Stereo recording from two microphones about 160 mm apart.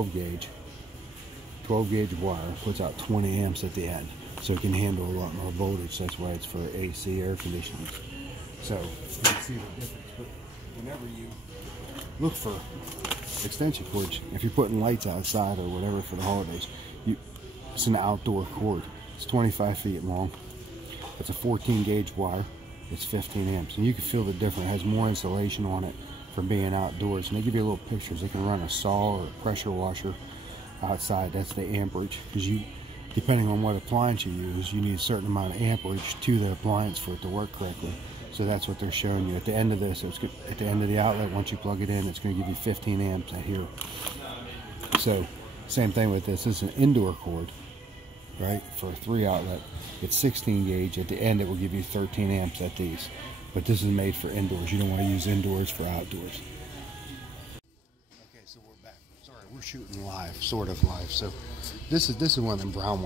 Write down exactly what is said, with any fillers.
gauge. twelve gauge wire puts out twenty amps at the end, so it can handle a lot more voltage. That's why it's for A C air conditioning. So you can see the difference. But whenever you look for extension cords, if you're putting lights outside or whatever for the holidays, you, it's an outdoor cord. It's twenty-five feet long. It's a fourteen gauge wire. It's fifteen amps, and you can feel the difference. It has more insulation on it for being outdoors, and they give you little pictures. They can run a saw or a pressure washer outside. That's the amperage, because you, depending on what appliance you use, you need a certain amount of amperage to the appliance for it to work correctly. So that's what they're showing you at the end of this. It's at the end of the outlet. Once you plug it in, it's going to give you fifteen amps at here. So same thing with this. This is an indoor cord, right, for a three outlet. It's sixteen gauge. At the end, it will give you thirteen amps at these. But this is made for indoors. You don't want to use indoors for outdoors. Okay, so we're back. Sorry, we're shooting live, sort of live. So this is this is one of them brown ones.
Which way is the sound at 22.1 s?
40° right (ahead or behind).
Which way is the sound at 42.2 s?
40° right (ahead or behind).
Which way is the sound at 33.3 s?
35° right (ahead or behind).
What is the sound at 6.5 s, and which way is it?
Speech, 35° right (ahead or behind).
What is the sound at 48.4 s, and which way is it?
Speech, 40° right (ahead or behind).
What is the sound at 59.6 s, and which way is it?
Speech, 15° right (ahead or behind).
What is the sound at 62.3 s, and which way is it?
Speech, 10° right (ahead or behind).